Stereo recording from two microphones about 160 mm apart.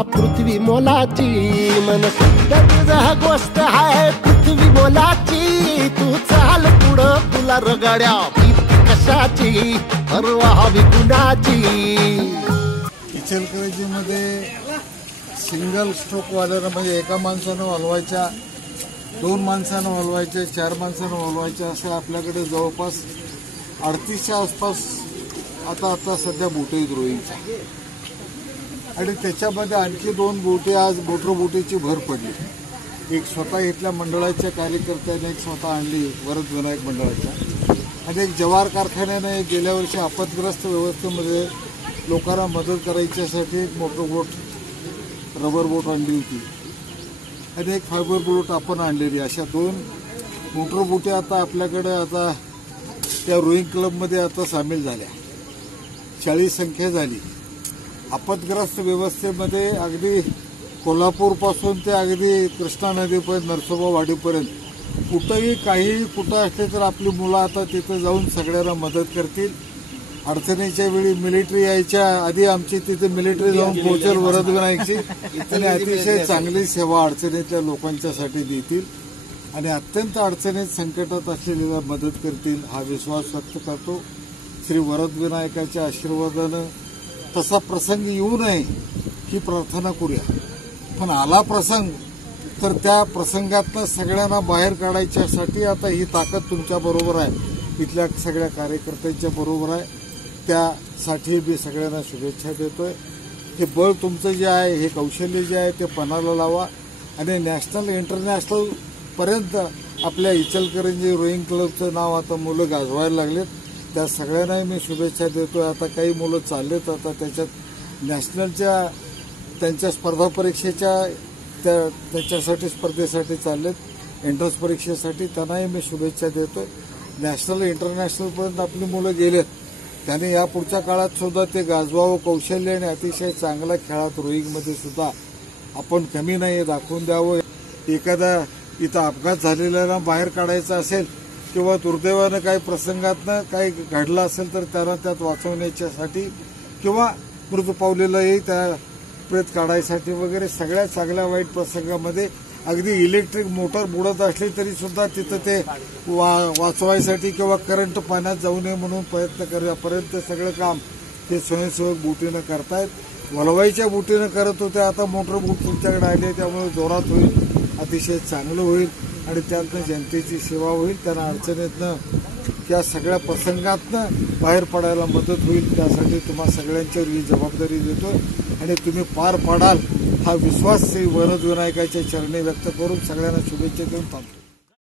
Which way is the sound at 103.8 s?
35° left (ahead or behind).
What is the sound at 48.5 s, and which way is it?
Speech, 30° left (ahead or behind).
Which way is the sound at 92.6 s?
35° left (ahead or behind).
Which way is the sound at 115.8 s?
35° left (ahead or behind).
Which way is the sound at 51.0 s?
35° left (ahead or behind).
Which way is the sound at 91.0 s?
35° left (ahead or behind).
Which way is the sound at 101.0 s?
35° left (ahead or behind).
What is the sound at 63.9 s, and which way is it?
Speech, 35° left (ahead or behind).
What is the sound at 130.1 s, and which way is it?
Speech, 30° left (ahead or behind).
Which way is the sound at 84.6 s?
25° left (ahead or behind).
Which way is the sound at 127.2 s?
30° left (ahead or behind).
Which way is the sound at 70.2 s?
35° left (ahead or behind).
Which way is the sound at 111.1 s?
25° left (ahead or behind).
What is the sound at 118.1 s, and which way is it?
Speech, 25° left (ahead or behind).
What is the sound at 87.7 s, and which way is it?
Speech, 35° left (ahead or behind).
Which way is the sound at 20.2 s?
30° left (ahead or behind).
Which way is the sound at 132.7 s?
35° left (ahead or behind).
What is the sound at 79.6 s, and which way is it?
Speech, 30° left (ahead or behind).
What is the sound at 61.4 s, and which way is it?
Speech, 35° left (ahead or behind).